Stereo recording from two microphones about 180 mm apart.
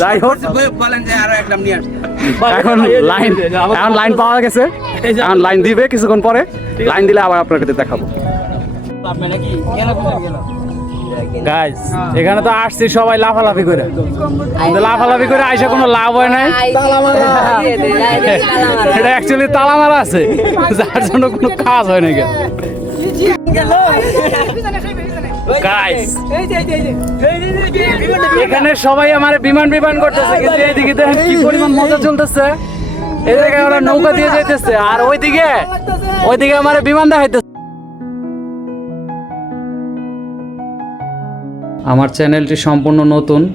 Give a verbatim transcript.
যাই হোক বলেন যে আরো একটা নিয়ে আসতে এখন লাইন এখন লাইন পাওয়া গেছে এখন লাইন দিবে কিছুক্ষণ পরে লাইন দিলে আবার আপনাকে দেখাবো গাইস এখানে তো আসছি সবাই লাফালাফি করে লাফালাফি করে আইসা কোনো লাভ হয় নাই এটা অ্যাকচুয়ালি তালা মারা আছে যার জন্য কোনো কাজ হয় নাই গাইস এখানে সবাই আমার বিমান বিমান করতেছে কিন্তু এইদিকে দেখেন কি পরিমাণ মজা চলতেছে এই জায়গায় ওরা নৌকা দিয়ে যাইতেছে আর ওইদিকে ওইদিকে আমার বিমান দেখাইতেছে আমার চ্যানেলটি সম্পূর্ণ নতুন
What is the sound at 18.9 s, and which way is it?
A man's voice, centre (ahead or behind).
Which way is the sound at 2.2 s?
10° left (ahead or behind).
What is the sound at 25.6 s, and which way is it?
Speech, 5° right (ahead or behind).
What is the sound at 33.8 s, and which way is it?
Speech, 15° left (ahead or behind).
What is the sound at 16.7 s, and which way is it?
Speech, 25° left (ahead or behind).